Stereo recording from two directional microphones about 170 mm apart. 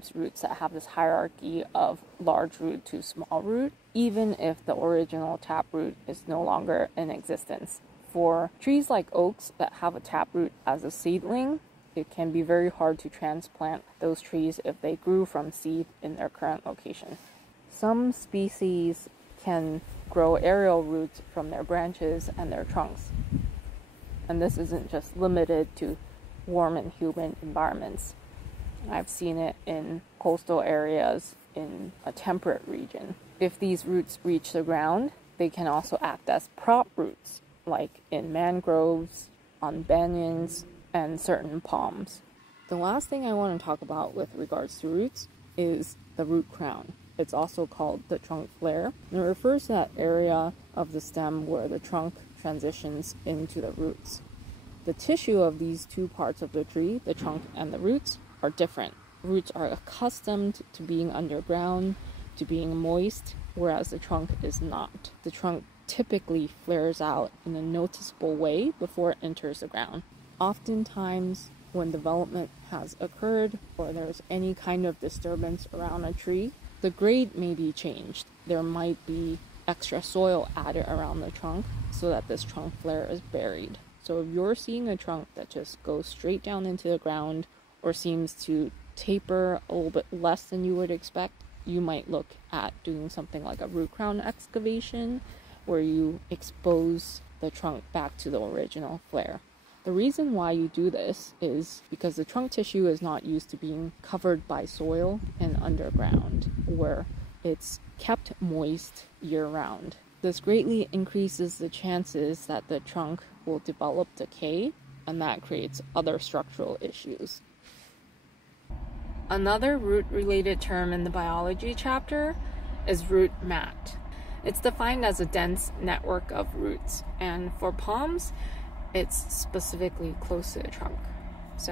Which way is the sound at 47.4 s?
15° right (ahead or behind).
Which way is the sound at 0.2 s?
Centre (ahead or behind).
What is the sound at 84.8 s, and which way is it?
Speech, 30° right (ahead or behind).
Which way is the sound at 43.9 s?
25° right (ahead or behind).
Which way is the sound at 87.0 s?
25° right (ahead or behind).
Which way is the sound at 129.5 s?
5° right (ahead or behind).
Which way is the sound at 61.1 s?
30° right (ahead or behind).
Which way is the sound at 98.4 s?
25° right (ahead or behind).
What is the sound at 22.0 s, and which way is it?
Speech, centre (ahead or behind).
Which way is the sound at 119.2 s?
5° right (ahead or behind).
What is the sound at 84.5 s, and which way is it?
Speech, 40° right (ahead or behind).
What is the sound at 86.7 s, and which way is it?
Speech, 35° right (ahead or behind).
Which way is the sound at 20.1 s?
5° right (ahead or behind).